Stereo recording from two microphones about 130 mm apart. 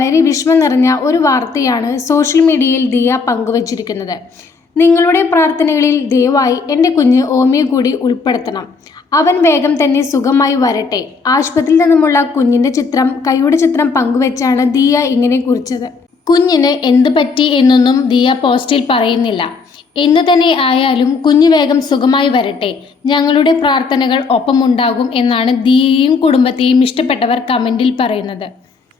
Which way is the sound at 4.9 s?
20° left (ahead or behind).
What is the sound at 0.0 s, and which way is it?
A woman's voice, 25° left (ahead or behind).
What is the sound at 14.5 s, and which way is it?
A woman's voice, 25° left (ahead or behind).